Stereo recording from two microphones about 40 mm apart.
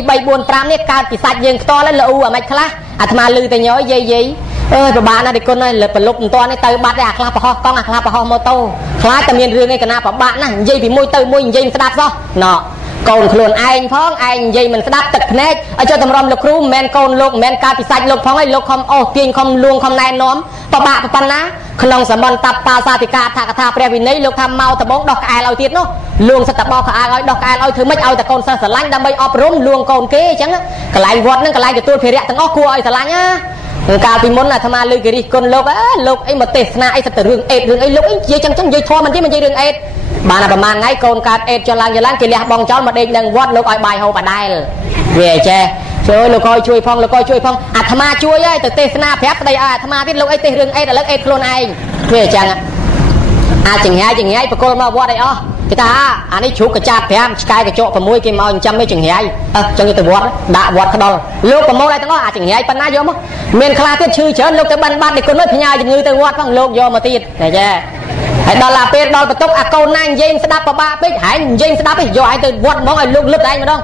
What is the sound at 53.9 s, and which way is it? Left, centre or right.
A woman's voice, centre.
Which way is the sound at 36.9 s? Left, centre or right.
Centre.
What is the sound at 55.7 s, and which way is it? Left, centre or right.
A man's voice, centre.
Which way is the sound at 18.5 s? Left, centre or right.
Centre.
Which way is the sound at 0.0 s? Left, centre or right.
Left.